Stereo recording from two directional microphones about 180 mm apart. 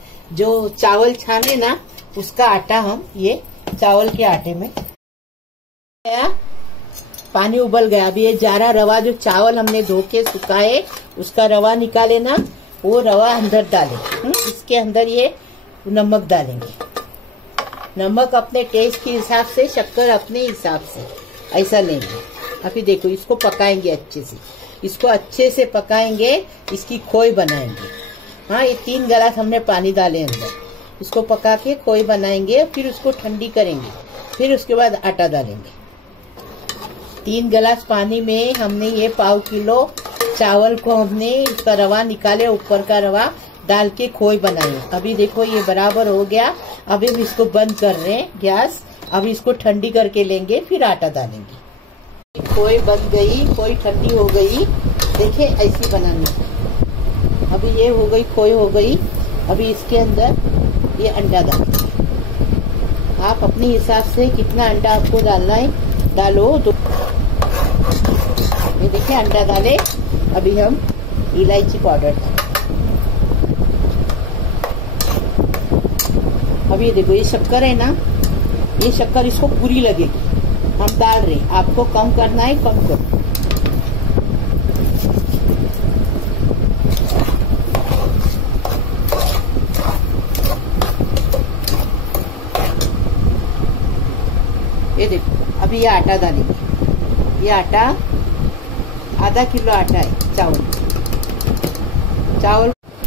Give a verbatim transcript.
जो चावल छाने ना उसका आटा हम ये चावल के आटे में गया, पानी उबल गया। अभी ये जारा रवा जो चावल हमने धो के सुखाए उसका रवा निकाले ना, वो रवा अंदर डाले। इसके अंदर ये नमक डालेंगे, नमक अपने टेस्ट के हिसाब से, शक्कर अपने हिसाब से ऐसा लेंगे। अभी देखो इसको पकाएंगे अच्छे से, इसको अच्छे से पकाएंगे, इसकी खोई बनाएंगे। हाँ, ये तीन गिलास हमने पानी डाले अंदर, इसको पका के खोई बनाएंगे, फिर उसको ठंडी करेंगे, फिर उसके बाद आटा डालेंगे। तीन गिलास पानी में हमने ये पाव किलो चावल को हमने इसका रवा निकाले, ऊपर का रवा डाल के खोई बनाई। अभी देखो ये बराबर हो गया। अभी हम इसको बंद कर रहे हैं गैस। अभी इसको ठंडी करके लेंगे, फिर आटा डालेंगे। खोई बन गई, खोई ठंडी हो गई। देखिए ऐसी बनानी है। अभी ये हो गई, खोई हो गई। अभी इसके अंदर ये अंडा डालेंगे। आप अपने हिसाब से कितना अंडा आपको डालना है डालो। तो ये देखिए अंडा डाले। अभी हम इलायची पाउडर डालें। अभी ये देखो ये शक्कर है ना, ये शक्कर इसको पूरी लगेगी, हम डाल रहे हैं। आपको कम करना है कम करो। ये देखो अभी ये आटा डालेंगे। ये आटा आधा किलो आटा है चावल चावल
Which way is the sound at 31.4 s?
50° left (ahead or behind).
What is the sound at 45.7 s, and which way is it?
Speech, 50° left (ahead or behind).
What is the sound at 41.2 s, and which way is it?
Speech, 50° left (ahead or behind).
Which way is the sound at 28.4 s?
45° left (ahead or behind).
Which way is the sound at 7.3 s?
40° left (ahead or behind).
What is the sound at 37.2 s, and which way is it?
A woman's voice, 40° left (ahead or behind).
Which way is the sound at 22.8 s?
60° left (ahead or behind).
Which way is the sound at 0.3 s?
50° left (ahead or behind).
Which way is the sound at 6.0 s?
35° left (ahead or behind).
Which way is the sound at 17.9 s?
40° left (ahead or behind).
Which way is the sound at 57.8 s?
50° left (ahead or behind).